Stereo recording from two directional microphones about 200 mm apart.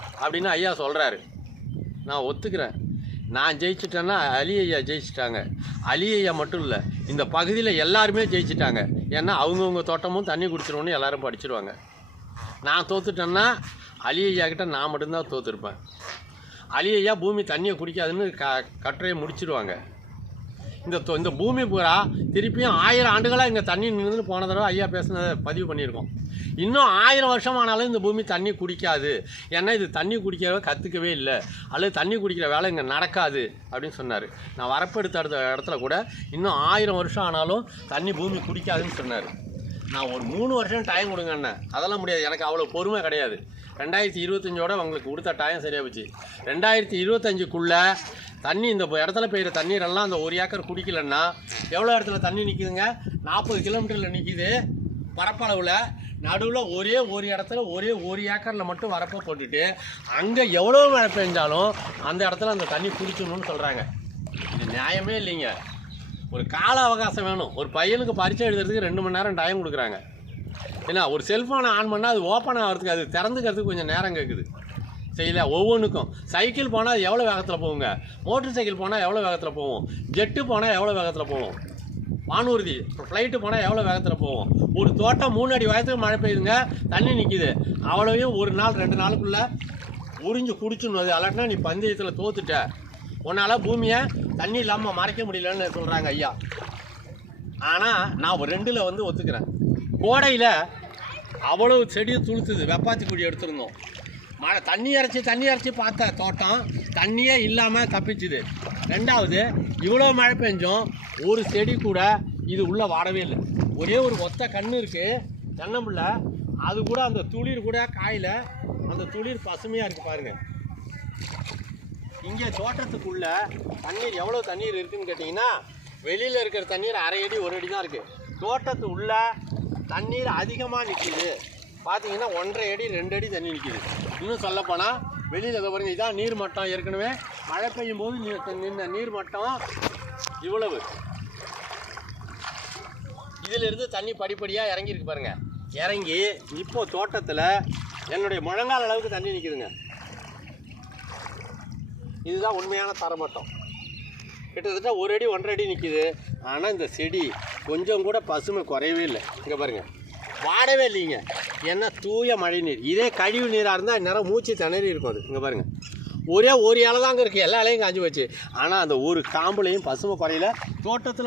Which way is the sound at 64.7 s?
5° left (ahead or behind).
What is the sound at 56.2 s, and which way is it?
Speech, 40° left (ahead or behind).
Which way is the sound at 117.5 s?
60° left (ahead or behind).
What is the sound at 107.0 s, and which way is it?
A man's voice, 50° left (ahead or behind).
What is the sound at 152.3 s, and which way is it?
A man's voice, 20° left (ahead or behind).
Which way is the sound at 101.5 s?
50° left (ahead or behind).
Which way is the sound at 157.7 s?
20° left (ahead or behind).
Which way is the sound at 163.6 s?
15° left (ahead or behind).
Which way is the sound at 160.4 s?
70° left (ahead or behind).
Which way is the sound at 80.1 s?
30° left (ahead or behind).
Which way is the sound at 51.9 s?
15° left (ahead or behind).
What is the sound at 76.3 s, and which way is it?
Speech, 30° left (ahead or behind).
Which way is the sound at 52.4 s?
35° left (ahead or behind).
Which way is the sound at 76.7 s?
5° left (ahead or behind).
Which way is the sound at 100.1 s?
5° left (ahead or behind).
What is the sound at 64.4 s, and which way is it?
Rowboat, 5° right (ahead or behind).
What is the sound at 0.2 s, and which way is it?
Speech, 5° left (ahead or behind).